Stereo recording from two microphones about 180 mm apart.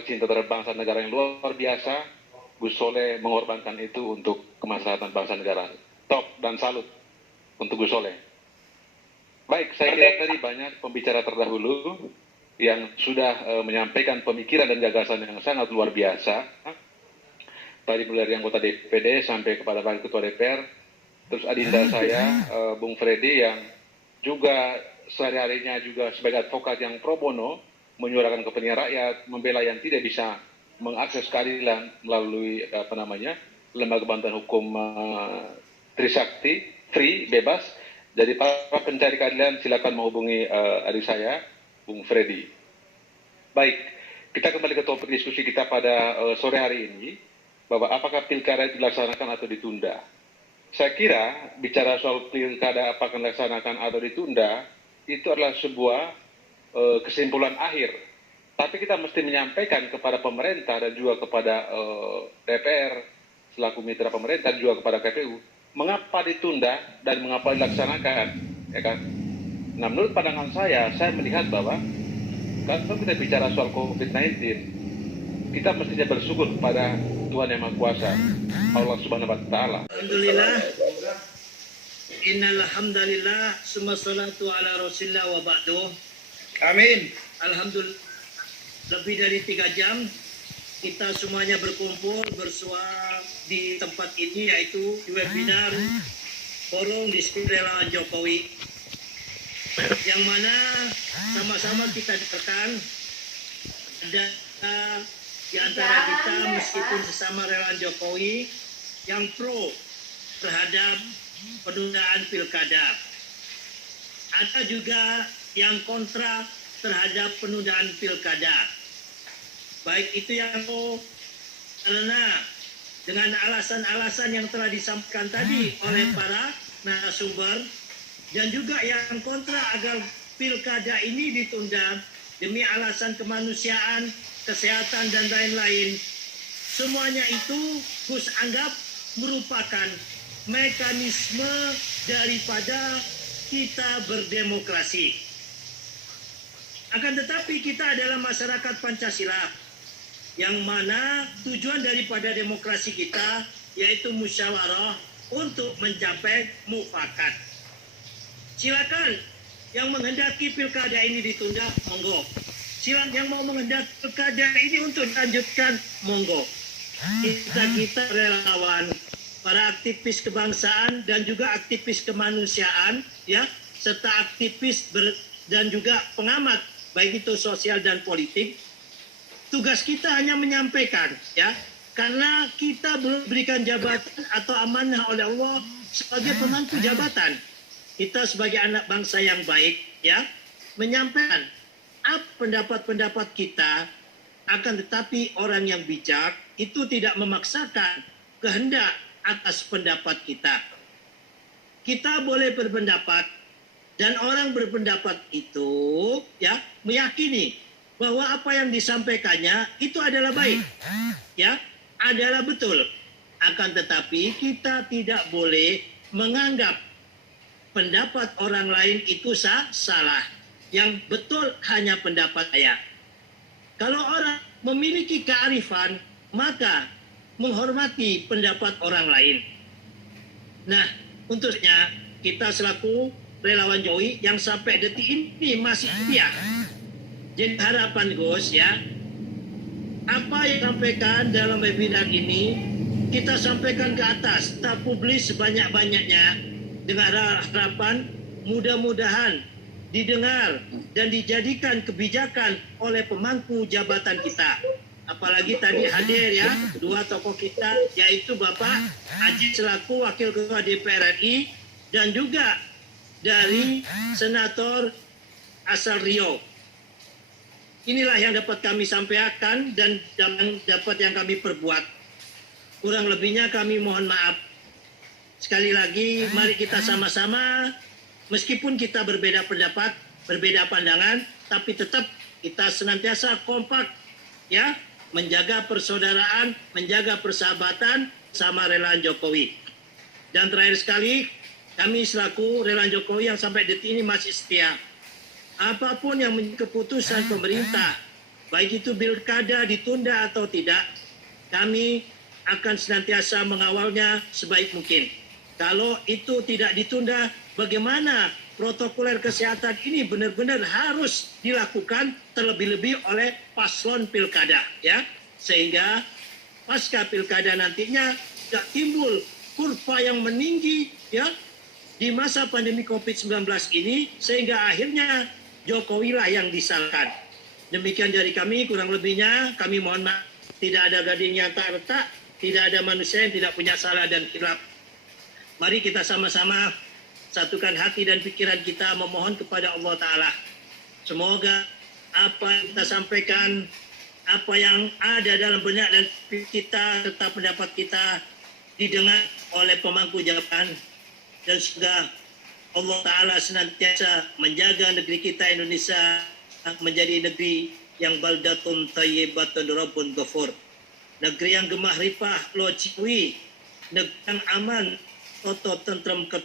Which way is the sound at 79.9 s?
65° right (ahead or behind).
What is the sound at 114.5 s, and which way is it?
A man's voice, 70° right (ahead or behind).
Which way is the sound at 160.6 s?
65° right (ahead or behind).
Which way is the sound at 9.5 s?
15° left (ahead or behind).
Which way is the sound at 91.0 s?
65° right (ahead or behind).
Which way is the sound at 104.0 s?
75° right (ahead or behind).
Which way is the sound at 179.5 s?
65° right (ahead or behind).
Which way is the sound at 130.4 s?
65° right (ahead or behind).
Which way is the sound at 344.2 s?
60° right (ahead or behind).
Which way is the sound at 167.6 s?
70° right (ahead or behind).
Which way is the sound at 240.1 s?
65° right (ahead or behind).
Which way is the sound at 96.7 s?
60° right (ahead or behind).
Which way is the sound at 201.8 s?
60° right (ahead or behind).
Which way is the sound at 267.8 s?
65° right (ahead or behind).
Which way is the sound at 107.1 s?
65° right (ahead or behind).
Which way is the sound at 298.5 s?
65° right (ahead or behind).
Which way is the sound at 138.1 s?
70° right (ahead or behind).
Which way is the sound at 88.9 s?
65° right (ahead or behind).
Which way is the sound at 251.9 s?
65° right (ahead or behind).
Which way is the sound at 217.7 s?
65° right (ahead or behind).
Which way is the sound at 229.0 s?
70° right (ahead or behind).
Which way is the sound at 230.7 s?
60° right (ahead or behind).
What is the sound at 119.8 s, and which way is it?
Speech, 70° right (ahead or behind).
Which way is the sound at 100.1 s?
65° right (ahead or behind).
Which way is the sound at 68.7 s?
15° left (ahead or behind).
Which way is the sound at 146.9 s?
65° right (ahead or behind).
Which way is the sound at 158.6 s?
65° right (ahead or behind).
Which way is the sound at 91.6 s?
65° right (ahead or behind).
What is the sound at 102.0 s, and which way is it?
Speech, 60° right (ahead or behind).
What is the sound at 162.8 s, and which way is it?
A man's voice, 70° right (ahead or behind).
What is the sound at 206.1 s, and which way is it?
A man's voice, 65° right (ahead or behind).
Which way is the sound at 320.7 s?
65° right (ahead or behind).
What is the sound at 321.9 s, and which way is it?
A man's voice, 65° right (ahead or behind).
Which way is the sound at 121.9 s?
70° right (ahead or behind).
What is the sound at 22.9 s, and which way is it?
A man's voice, 10° left (ahead or behind).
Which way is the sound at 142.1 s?
75° right (ahead or behind).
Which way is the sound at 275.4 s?
65° right (ahead or behind).